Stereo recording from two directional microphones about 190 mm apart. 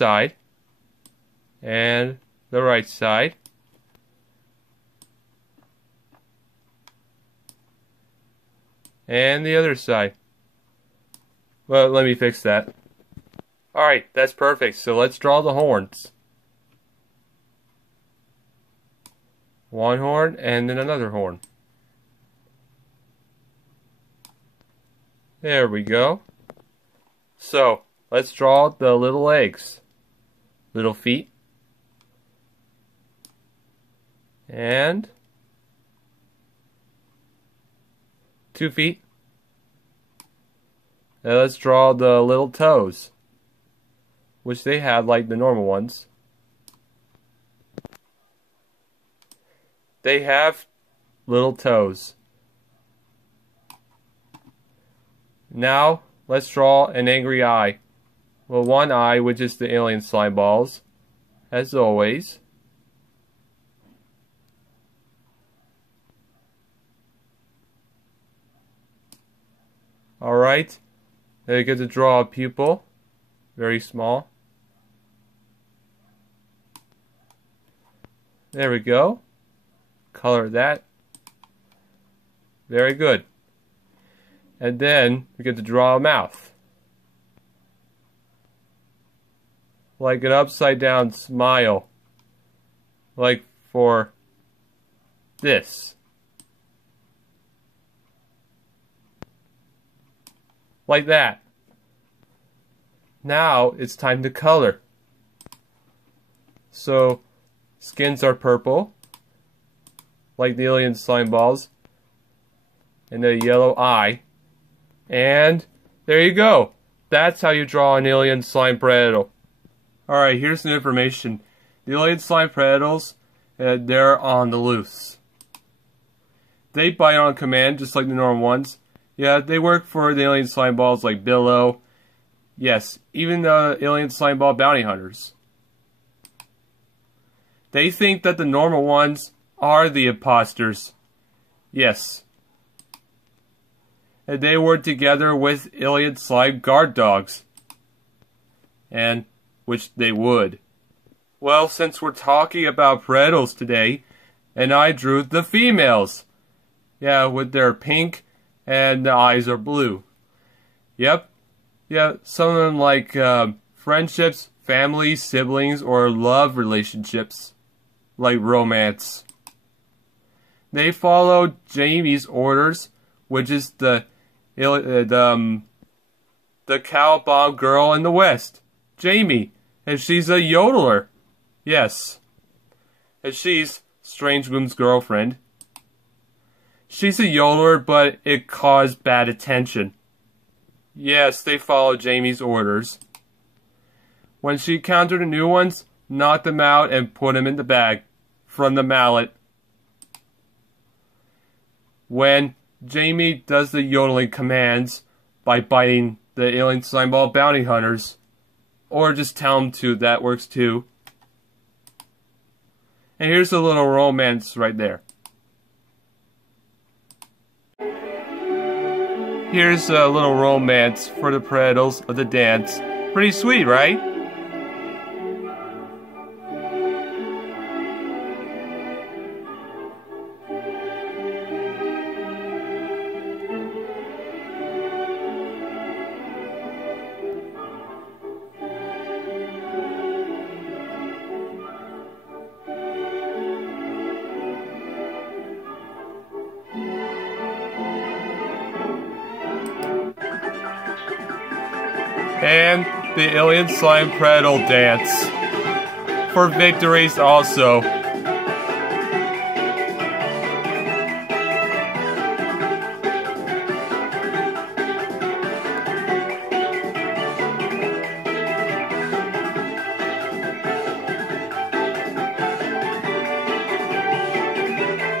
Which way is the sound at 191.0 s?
10° right (ahead or behind).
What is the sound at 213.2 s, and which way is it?
Speech, 10° right (ahead or behind).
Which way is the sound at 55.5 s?
10° right (ahead or behind).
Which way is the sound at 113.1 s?
10° right (ahead or behind).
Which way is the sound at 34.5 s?
10° right (ahead or behind).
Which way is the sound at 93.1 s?
10° right (ahead or behind).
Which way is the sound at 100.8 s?
10° right (ahead or behind).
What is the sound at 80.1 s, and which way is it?
Speech, 10° right (ahead or behind).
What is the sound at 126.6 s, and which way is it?
Speech, 15° right (ahead or behind).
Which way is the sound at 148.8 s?
10° right (ahead or behind).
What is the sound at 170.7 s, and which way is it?
Speech, 15° right (ahead or behind).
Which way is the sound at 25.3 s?
10° right (ahead or behind).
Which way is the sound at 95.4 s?
10° right (ahead or behind).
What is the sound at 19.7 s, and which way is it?
Speech, 10° right (ahead or behind).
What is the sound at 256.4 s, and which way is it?
Speech, 5° right (ahead or behind).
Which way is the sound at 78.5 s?
15° right (ahead or behind).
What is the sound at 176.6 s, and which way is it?
Speech, 15° right (ahead or behind).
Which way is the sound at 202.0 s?
10° right (ahead or behind).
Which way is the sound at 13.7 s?
10° right (ahead or behind).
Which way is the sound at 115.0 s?
10° right (ahead or behind).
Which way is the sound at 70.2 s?
10° right (ahead or behind).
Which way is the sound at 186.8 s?
10° right (ahead or behind).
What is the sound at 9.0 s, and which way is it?
Speech, 5° right (ahead or behind).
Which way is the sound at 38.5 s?
10° right (ahead or behind).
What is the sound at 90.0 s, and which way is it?
Speech, 10° right (ahead or behind).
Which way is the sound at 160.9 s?
10° right (ahead or behind).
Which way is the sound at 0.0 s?
5° right (ahead or behind).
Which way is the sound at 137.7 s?
10° right (ahead or behind).